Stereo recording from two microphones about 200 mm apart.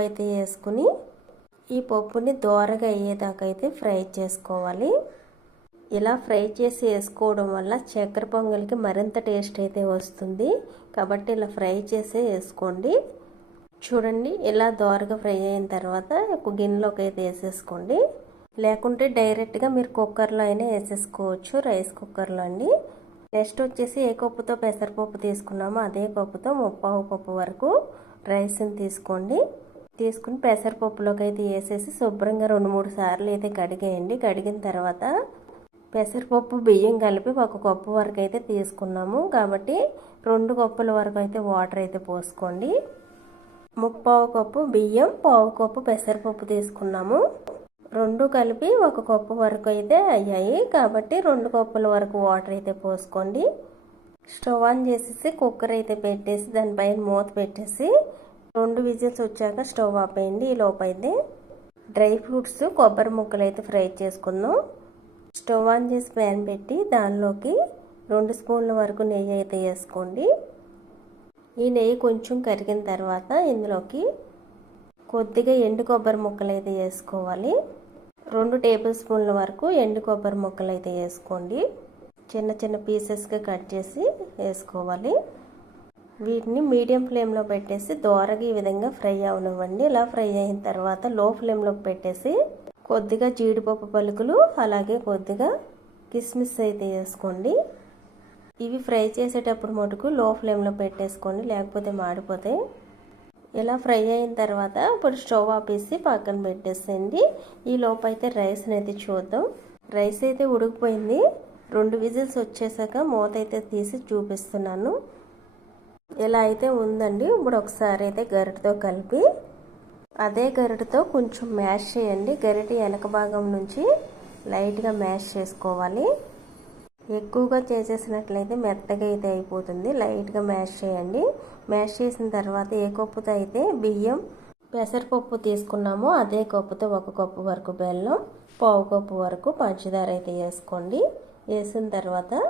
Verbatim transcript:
అయితే వేసుకుని ఈ పప్పుని దోరగా అయ్యేదాకా అయితే ఫ్రై చేసుకోవాలి. ఇలా ఫ్రై చేసి వేసుకోవడం వల్ల చక్కెర పొంగల్కి మరింత టేస్ట్ అయితే వస్తుంది. కాబట్టి ఇలా ఫ్రై చేసి వేసుకోండి. చూడండి, ఇలా దోరగా ఫ్రై అయిన తర్వాత ఒక గిన్నెలోకి అయితే వేసేసుకోండి. లేకుంటే డైరెక్ట్గా మీరు కుక్కర్లో అయినా వేసేసుకోవచ్చు, రైస్ కుక్కర్లో అండి. నెక్స్ట్ వచ్చేసి ఏ కప్పుతో పెసరపప్పు తీసుకున్నామో అదే కప్పుతో ముప్పావు కప్పు వరకు రైస్ని తీసుకోండి. తీసుకుని పెసరపప్పులోకి అయితే వేసేసి శుభ్రంగా రెండు మూడు సార్లు అయితే కడిగేయండి. కడిగిన తర్వాత పెసరపప్పు బియ్యం కలిపి ఒక కప్పు వరకు అయితే తీసుకున్నాము కాబట్టి రెండు కప్పుల వరకు అయితే వాటర్ అయితే పోసుకోండి. ముప్పావు కప్పు బియ్యం, పావు కప్పు పెసరపప్పు తీసుకున్నాము. రెండు కలిపి ఒక కప్పు వరకు అయితే అయ్యాయి కాబట్టి రెండు కప్పుల వరకు వాటర్ అయితే పోసుకోండి. స్టవ్ ఆన్ చేసేసి కుక్కర్ అయితే పెట్టేసి దానిపైన మూత పెట్టేసి రెండు విజిల్స్ వచ్చాక స్టవ్ ఆపేయండి. ఈ లోపైతే డ్రై ఫ్రూట్స్, కొబ్బరి ముక్కలు అయితే ఫ్రై చేసుకుందాం. స్టవ్ ఆన్ చేసి ప్యాన్ పెట్టి దానిలోకి రెండు స్పూన్ల వరకు నెయ్యి అయితే వేసుకోండి. ఈ నెయ్యి కొంచెం కరిగిన తర్వాత ఇందులోకి కొద్దిగా ఎండు కొబ్బరి ముక్కలు అయితే వేసుకోవాలి. రెండు టేబుల్ స్పూన్ల వరకు ఎండు కొబ్బరి ముక్కలు అయితే వేసుకోండి. చిన్న చిన్న పీసెస్గా కట్ చేసి వేసుకోవాలి. వీటిని మీడియం ఫ్లేమ్లో పెట్టేసి దోరగా ఈ విధంగా ఫ్రై అవనివ్వండి. ఇలా ఫ్రై అయిన తర్వాత లో ఫ్లేమ్లోకి పెట్టేసి కొద్దిగా జీడిపప్పు పలుకులు అలాగే కొద్దిగా కిస్మిస్ అయితే వేసుకోండి. ఇవి ఫ్రై చేసేటప్పుడు మటుకు లో ఫ్లేమ్లో పెట్టేసుకోండి, లేకపోతే మాడిపోతాయి. ఇలా ఫ్రై అయిన తర్వాత ఇప్పుడు స్టవ్ ఆపేసి పక్కన పెట్టేసేయండి. ఈ లోపు అయితే రైస్ని అయితే చూద్దాం. రైస్ అయితే ఉడికిపోయింది. రెండు విజిల్స్ వచ్చేసాక మూత అయితే తీసి చూపిస్తున్నాను. ఇలా అయితే ఉందండి. ఇప్పుడు ఒకసారి అయితే గరిటతో కలిపి అదే గరిటతో కొంచెం మ్యాష్ చేయండి. గరిటె వెనక భాగం నుంచి లైట్గా మ్యాష్ చేసుకోవాలి. ఎక్కువగా చేసేసినట్లయితే మెత్తగా అయితే అయిపోతుంది. లైట్గా మ్యాష్ చేయండి. మ్యాష్ చేసిన తర్వాత ఏ కప్పుతో అయితే బియ్యం, పెసరపప్పు తీసుకున్నామో అదే కప్పుతో ఒక కప్పు వరకు బెల్లం, పావు కప్పు వరకు పంచదార అయితే వేసుకోండి. వేసిన తర్వాత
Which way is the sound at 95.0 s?
20° right (ahead or behind).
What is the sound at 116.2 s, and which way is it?
A woman's voice, 20° right (ahead or behind).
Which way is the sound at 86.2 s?
15° right (ahead or behind).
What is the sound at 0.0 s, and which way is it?
A woman's voice, 20° right (ahead or behind).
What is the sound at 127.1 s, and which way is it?
A woman's voice, 15° right (ahead or behind).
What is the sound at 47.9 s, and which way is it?
A woman's voice, 15° right (ahead or behind).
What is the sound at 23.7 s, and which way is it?
A woman's voice, 20° right (ahead or behind).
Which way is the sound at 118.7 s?
20° right (ahead or behind).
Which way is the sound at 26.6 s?
30° right (ahead or behind).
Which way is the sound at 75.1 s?
20° right (ahead or behind).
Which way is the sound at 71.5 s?
20° right (ahead or behind).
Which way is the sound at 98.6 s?
20° right (ahead or behind).